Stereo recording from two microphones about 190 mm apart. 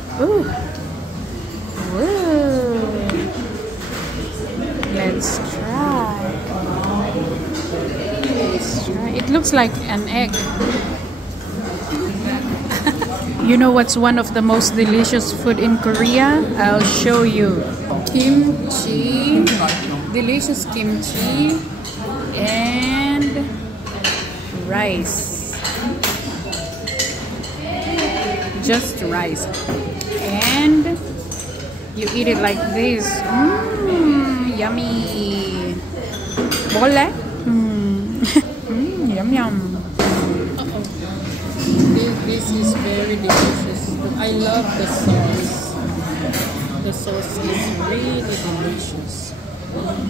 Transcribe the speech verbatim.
Ooh. Woo. Let's try. Let's try. It looks like an egg. You know what's one of the most delicious food in Korea? I'll show you. Kimchi. Delicious kimchi. And rice. Just rice. And you eat it like this. Mmm, yummy. Bole? Mmm, mm, yum yum. Uh-oh. This, this is very delicious. I love the sauce. The sauce is really delicious.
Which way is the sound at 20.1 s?
15° right (ahead or behind).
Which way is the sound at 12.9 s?
15° right (ahead or behind).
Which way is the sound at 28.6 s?
10° left (ahead or behind).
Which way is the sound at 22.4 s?
5° right (ahead or behind).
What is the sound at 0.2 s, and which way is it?
Speech, centre (ahead or behind).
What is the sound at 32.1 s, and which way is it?
A woman's voice, 5° left (ahead or behind).